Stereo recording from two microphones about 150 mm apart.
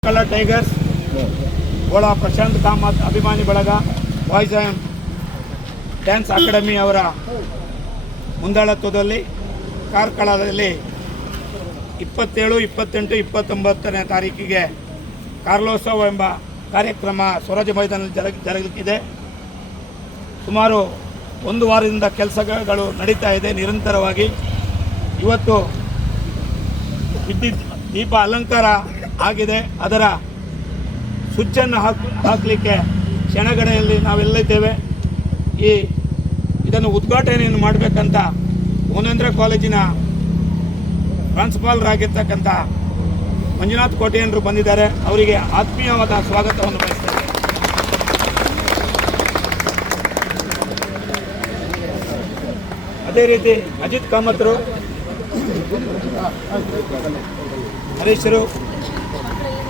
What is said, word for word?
Colour tigers ಗೋಳ ಪ್ರಶಾಂತ್ ಕಾಮತ್ ಅಭಿಮಾನಿ ಬಳಗ ಬಾಯ್ಸ್ ಡ್ಯಾನ್ಸ್ ಅಕಾಡೆಮಿ ಅವರ ಮುಂದಾಳತ್ವದಲ್ಲಿ ಕಾರ್ಕಳದಲ್ಲಿ ಇಪ್ಪತ್ತೇಳು ಇಪ್ಪತ್ತೆಂಟು ಇಪ್ಪತ್ತೊಂಬತ್ತನೇ ತಾರೀಕಿಗೆ ಕಾರ್ಲೋತ್ಸವ ಎಂಬ ಕಾರ್ಯಕ್ರಮ ಸ್ವರಾಜ್ಯ ಮೈದಾನದಲ್ಲಿ ಜರಗ ಜರಗಲಿಕ್ಕಿದೆ. ಸುಮಾರು ಒಂದು ವಾರದಿಂದ ಕೆಲಸಗಳು ನಡೀತಾ ಇದೆ ನಿರಂತರವಾಗಿ. ಇವತ್ತು ವಿದ್ಯುತ್ ದೀಪ ಅಲಂಕಾರ ಆಗಿದೆ. ಅದರ ಸ್ವಿಚ್ಚನ್ನು ಹಾಕ್ ಹಾಕಲಿಕ್ಕೆ ಕ್ಷಣಗಣನೆಯಲ್ಲಿ ನಾವೆಲ್ಲಿದ್ದೇವೆ. ಈ ಇದನ್ನು ಉದ್ಘಾಟನೆಯನ್ನು ಮಾಡಬೇಕಂತ ಭುವನೇಂದ್ರ ಕಾಲೇಜಿನ ಪ್ರಾಂಶುಪಾಲರಾಗಿರ್ತಕ್ಕಂಥ ಮಂಜುನಾಥ್ ಕೋಟೆಯವರು ಬಂದಿದ್ದಾರೆ. ಅವರಿಗೆ ಆತ್ಮೀಯವಾದ ಸ್ವಾಗತವನ್ನು ಬಯಸ್ತೇವೆ. ಅದೇ ರೀತಿ ಅಜಿತ್ ಕಾಮತ್ರು, ಹರೀಶರು,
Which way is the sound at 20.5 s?
10° left (ahead or behind).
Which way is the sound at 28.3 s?
50° left (ahead or behind).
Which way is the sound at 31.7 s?
20° left (ahead or behind).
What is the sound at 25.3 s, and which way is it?
Speech, 15° left (ahead or behind).